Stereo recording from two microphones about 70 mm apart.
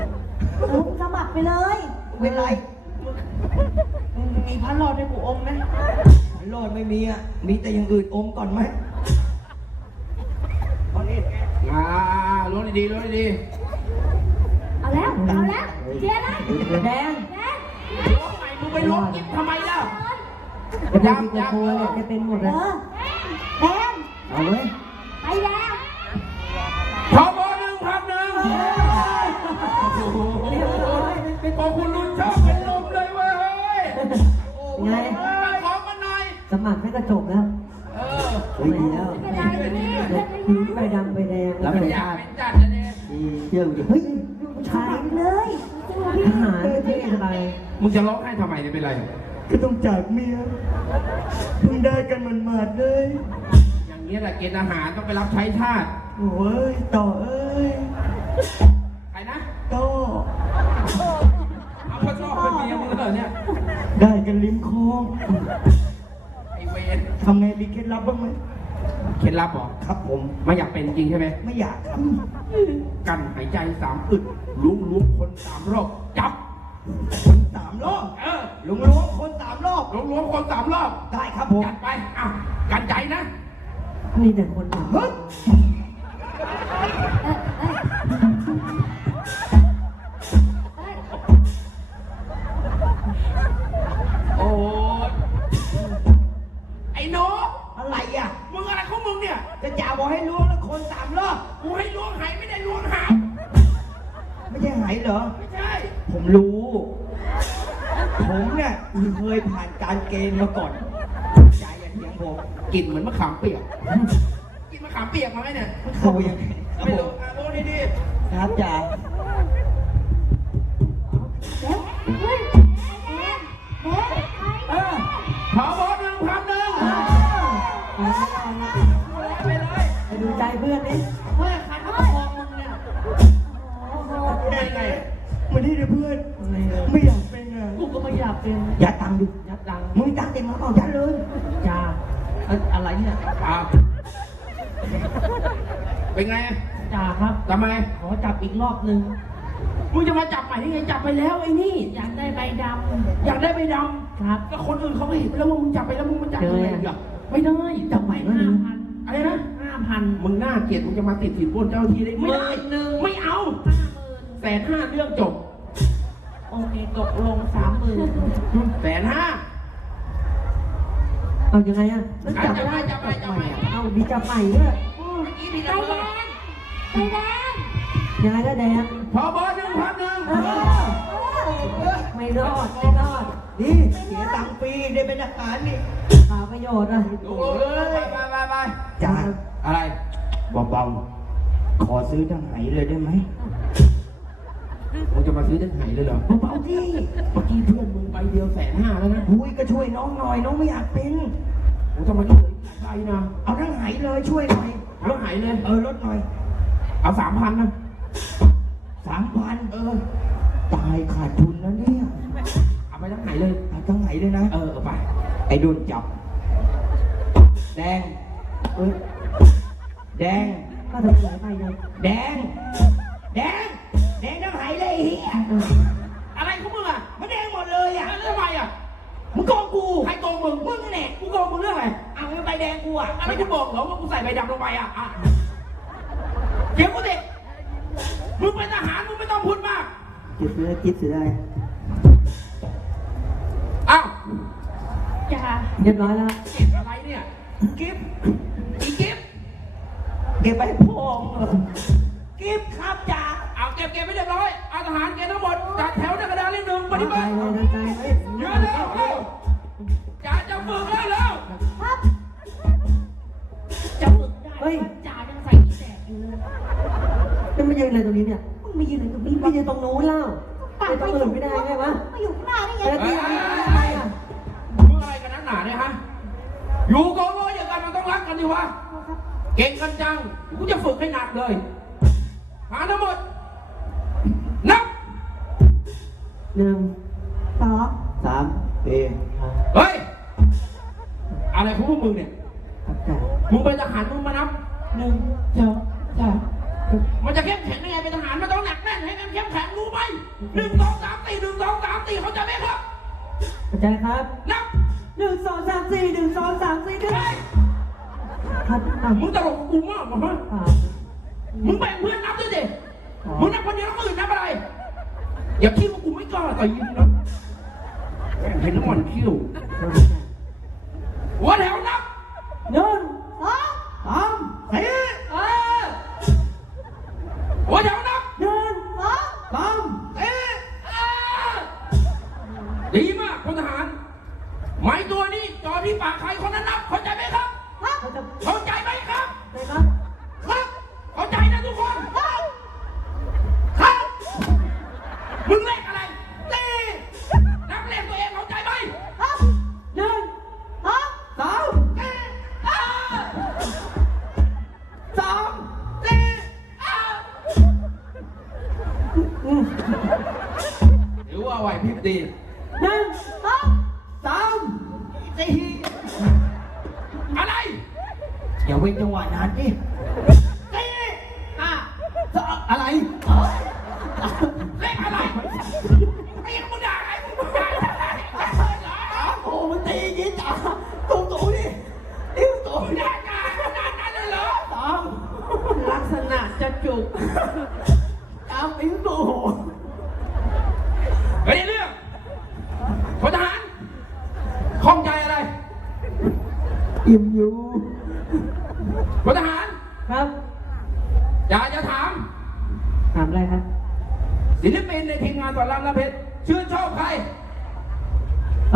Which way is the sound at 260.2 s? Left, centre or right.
Right.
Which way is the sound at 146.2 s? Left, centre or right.
Right.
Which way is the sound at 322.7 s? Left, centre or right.
Right.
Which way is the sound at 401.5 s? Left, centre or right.
Right.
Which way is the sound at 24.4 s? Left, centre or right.
Right.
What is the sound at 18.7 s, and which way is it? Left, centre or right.
A woman's voice, right.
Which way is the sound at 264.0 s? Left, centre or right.
Right.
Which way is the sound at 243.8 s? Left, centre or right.
Right.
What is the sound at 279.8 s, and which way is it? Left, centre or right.
A man's voice, right.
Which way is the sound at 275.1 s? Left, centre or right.
Right.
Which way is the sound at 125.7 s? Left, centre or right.
Right.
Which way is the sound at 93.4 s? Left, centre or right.
Left.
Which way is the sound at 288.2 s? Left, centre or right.
Right.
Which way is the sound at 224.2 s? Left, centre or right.
Right.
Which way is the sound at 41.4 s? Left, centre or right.
Right.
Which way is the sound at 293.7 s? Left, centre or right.
Right.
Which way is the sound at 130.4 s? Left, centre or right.
Right.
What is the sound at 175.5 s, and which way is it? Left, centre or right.
Speech, right.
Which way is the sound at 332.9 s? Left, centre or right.
Right.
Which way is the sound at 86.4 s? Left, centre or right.
Left.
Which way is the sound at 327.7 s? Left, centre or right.
Right.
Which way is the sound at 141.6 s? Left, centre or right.
Right.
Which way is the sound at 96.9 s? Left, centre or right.
Right.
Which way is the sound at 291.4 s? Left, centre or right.
Right.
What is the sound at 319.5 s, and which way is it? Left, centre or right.
Speech, left.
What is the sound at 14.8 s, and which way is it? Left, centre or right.
Speech, right.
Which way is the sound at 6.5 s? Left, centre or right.
Right.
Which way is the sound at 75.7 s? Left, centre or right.
Right.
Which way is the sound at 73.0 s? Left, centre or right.
Right.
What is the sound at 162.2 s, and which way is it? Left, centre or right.
A woman's voice, right.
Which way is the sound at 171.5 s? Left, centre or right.
Right.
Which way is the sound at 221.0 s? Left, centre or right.
Left.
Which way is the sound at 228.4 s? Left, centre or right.
Right.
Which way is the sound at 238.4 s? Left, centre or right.
Right.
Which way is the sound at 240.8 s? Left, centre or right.
Right.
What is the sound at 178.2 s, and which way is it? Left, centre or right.
A woman's voice, right.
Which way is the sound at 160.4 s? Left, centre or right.
Right.